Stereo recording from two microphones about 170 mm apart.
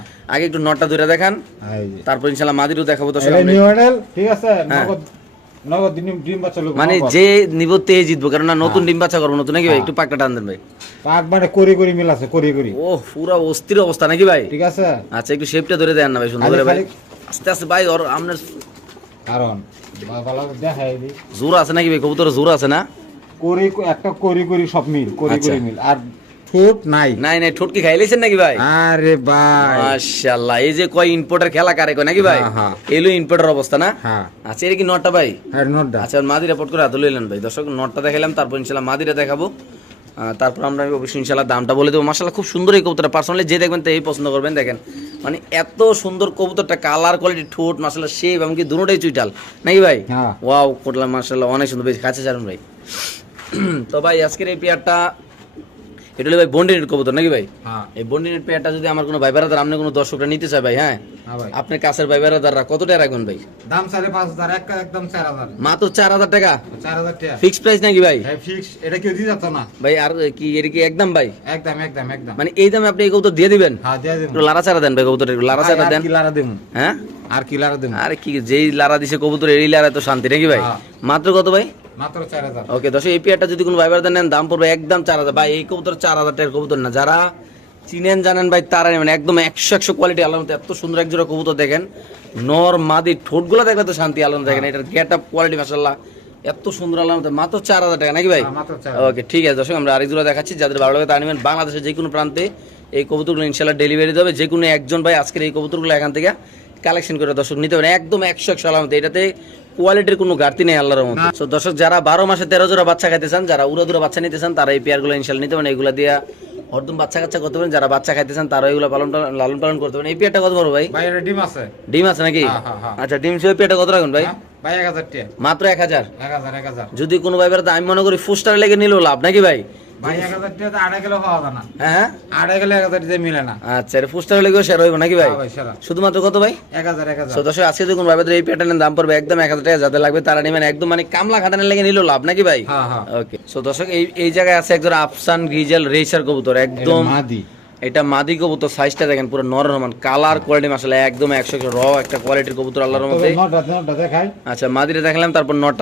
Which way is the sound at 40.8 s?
Centre (ahead or behind).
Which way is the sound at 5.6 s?
45° left (ahead or behind).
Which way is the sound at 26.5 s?
90° left.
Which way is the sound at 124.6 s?
35° left (ahead or behind).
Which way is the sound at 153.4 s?
50° left (ahead or behind).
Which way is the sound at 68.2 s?
55° left (ahead or behind).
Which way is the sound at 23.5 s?
20° left (ahead or behind).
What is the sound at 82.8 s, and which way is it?
A man's voice, 20° left (ahead or behind).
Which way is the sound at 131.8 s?
30° left (ahead or behind).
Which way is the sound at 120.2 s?
25° left (ahead or behind).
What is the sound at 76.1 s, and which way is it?
A man's voice, 70° left (ahead or behind).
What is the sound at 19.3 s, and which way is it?
Speech, 75° left (ahead or behind).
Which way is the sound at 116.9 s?
40° left (ahead or behind).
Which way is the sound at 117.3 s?
25° left (ahead or behind).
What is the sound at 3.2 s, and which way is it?
A man's voice, 55° left (ahead or behind).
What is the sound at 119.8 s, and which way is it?
Speech, 35° left (ahead or behind).